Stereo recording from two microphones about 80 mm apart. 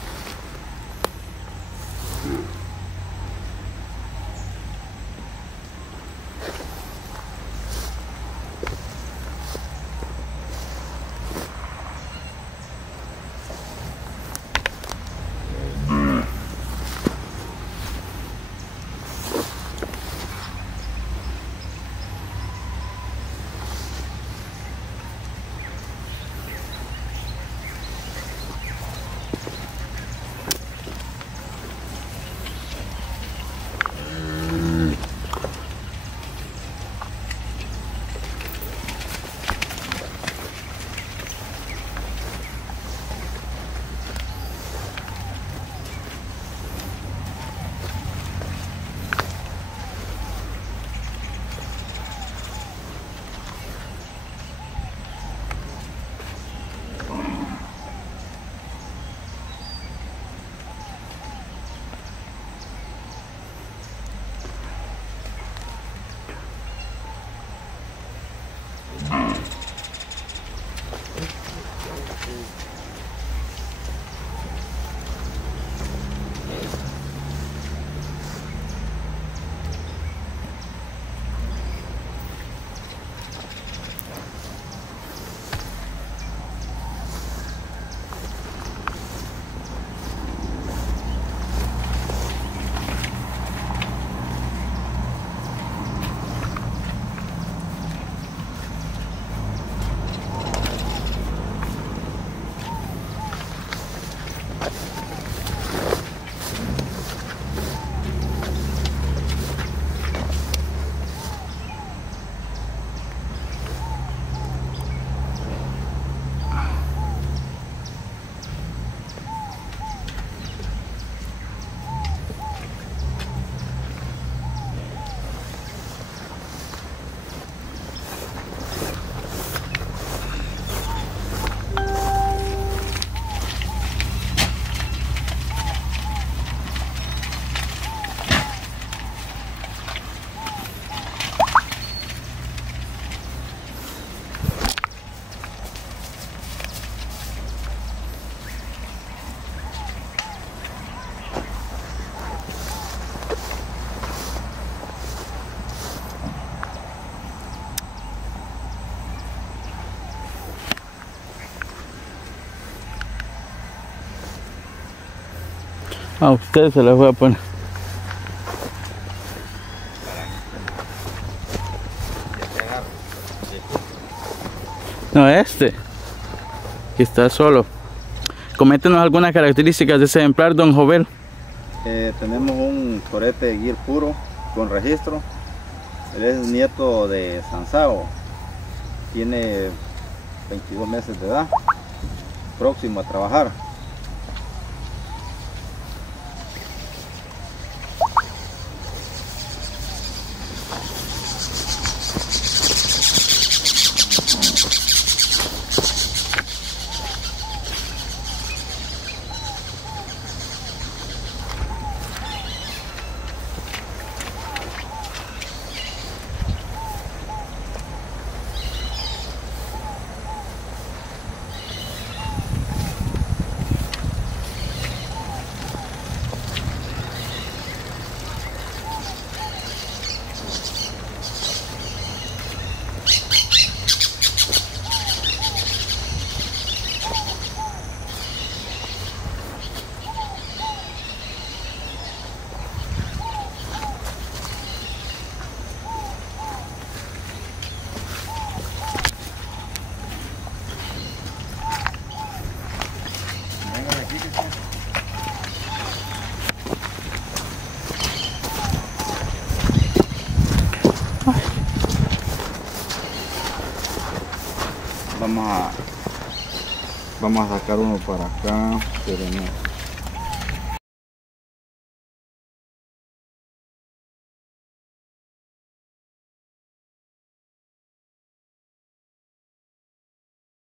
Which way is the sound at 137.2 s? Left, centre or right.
Centre.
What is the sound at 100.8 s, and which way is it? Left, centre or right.
Bird, left.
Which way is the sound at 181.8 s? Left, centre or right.
Left.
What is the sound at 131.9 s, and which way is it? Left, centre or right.
Music, centre.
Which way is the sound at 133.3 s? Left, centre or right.
Centre.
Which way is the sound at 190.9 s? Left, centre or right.
Left.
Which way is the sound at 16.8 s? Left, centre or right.
Centre.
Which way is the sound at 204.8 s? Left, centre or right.
Right.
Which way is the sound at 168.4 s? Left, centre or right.
Centre.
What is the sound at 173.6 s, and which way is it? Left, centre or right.
Walk, centre.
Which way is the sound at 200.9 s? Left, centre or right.
Left.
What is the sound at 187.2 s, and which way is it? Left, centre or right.
Speech, left.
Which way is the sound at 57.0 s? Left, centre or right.
Centre.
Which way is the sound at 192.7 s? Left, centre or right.
Left.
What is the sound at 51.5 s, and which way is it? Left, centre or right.
Clip-clop, left.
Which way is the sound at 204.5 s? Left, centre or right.
Centre.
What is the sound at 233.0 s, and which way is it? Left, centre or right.
Bird, right.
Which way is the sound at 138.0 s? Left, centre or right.
Centre.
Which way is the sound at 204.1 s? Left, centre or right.
Centre.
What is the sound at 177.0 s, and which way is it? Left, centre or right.
Speech, centre.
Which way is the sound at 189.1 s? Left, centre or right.
Left.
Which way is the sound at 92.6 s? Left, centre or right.
Right.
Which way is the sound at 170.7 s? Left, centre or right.
Centre.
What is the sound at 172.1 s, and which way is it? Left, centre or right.
Walk, centre.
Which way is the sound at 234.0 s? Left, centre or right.
Left.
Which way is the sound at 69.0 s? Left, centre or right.
Left.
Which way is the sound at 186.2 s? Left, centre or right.
Left.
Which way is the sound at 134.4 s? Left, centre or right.
Centre.